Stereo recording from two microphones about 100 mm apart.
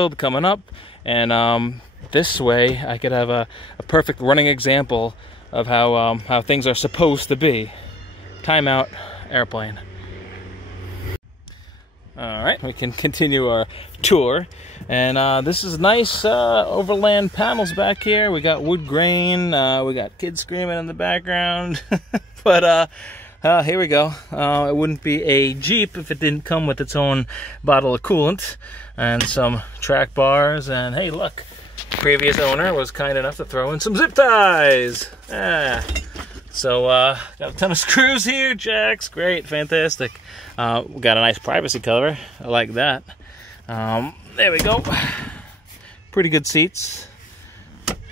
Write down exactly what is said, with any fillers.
coming up, and um, this way I could have a, a perfect running example of how, um, how things are supposed to be. Timeout, airplane. Alright, we can continue our tour, and uh, this is nice uh, overland panels back here. We got wood grain, uh, we got kids screaming in the background, but uh, uh, here we go. Uh, it wouldn't be a Jeep if it didn't come with its own bottle of coolant and some track bars, and hey look, previous owner was kind enough to throw in some zip ties. Ah. So, uh, got a ton of screws here, jacks, great, fantastic. Uh, we got a nice privacy cover, I like that. Um, there we go. Pretty good seats.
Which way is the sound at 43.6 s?
15° left (ahead or behind).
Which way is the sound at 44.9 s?
15° left (ahead or behind).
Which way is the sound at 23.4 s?
30° left (ahead or behind).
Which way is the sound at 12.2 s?
45° left (ahead or behind).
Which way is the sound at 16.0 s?
55° left (ahead or behind).